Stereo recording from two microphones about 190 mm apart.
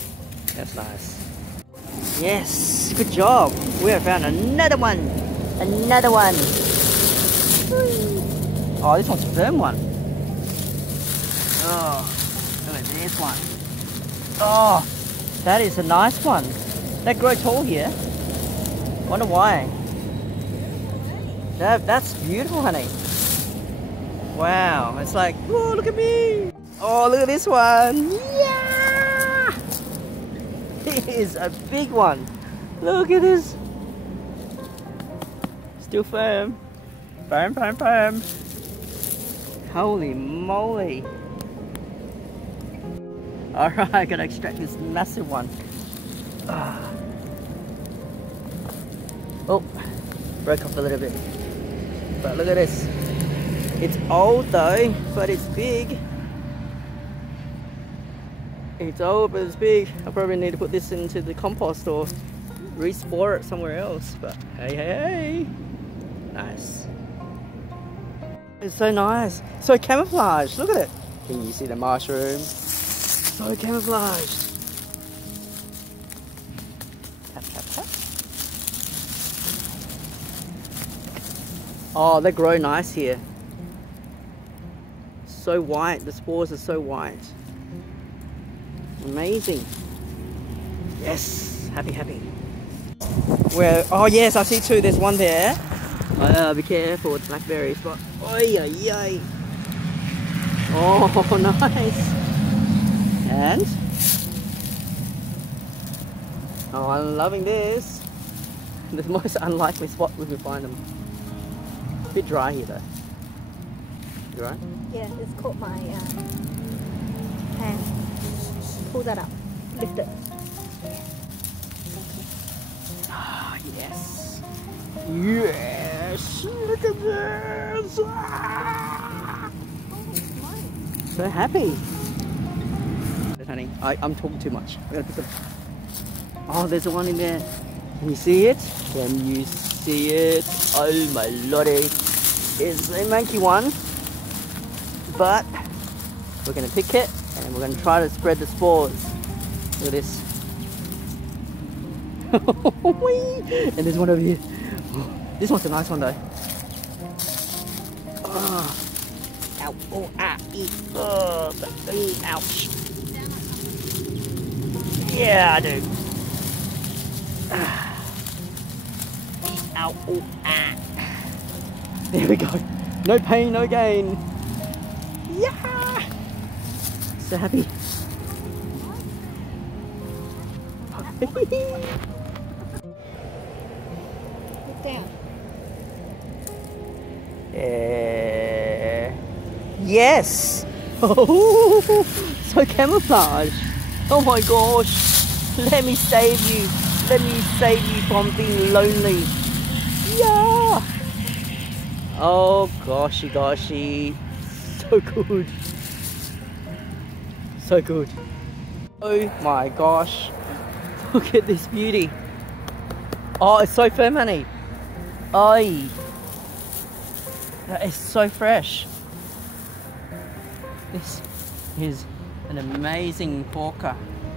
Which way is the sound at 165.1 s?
15° right (ahead or behind).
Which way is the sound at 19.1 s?
10° right (ahead or behind).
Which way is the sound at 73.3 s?
20° right (ahead or behind).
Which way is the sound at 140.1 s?
15° right (ahead or behind).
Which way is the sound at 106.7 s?
20° right (ahead or behind).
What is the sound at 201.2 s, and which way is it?
Music, 40° left (ahead or behind).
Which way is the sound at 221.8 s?
10° right (ahead or behind).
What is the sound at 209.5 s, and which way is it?
Speech, 20° right (ahead or behind).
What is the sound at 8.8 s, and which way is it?
Speech, 10° right (ahead or behind).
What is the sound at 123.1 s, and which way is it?
Speech, 20° right (ahead or behind).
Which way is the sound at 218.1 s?
5° right (ahead or behind).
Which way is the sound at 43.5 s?
Centre (ahead or behind).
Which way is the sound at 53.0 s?
50° right (ahead or behind).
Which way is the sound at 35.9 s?
15° right (ahead or behind).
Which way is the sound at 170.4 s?
20° right (ahead or behind).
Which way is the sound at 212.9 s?
5° left (ahead or behind).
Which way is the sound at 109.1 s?
20° right (ahead or behind).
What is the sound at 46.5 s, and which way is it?
Speech, 10° right (ahead or behind).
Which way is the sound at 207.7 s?
10° right (ahead or behind).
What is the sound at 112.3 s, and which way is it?
Speech, 20° right (ahead or behind).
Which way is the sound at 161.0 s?
10° right (ahead or behind).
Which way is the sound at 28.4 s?
20° right (ahead or behind).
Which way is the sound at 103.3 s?
25° right (ahead or behind).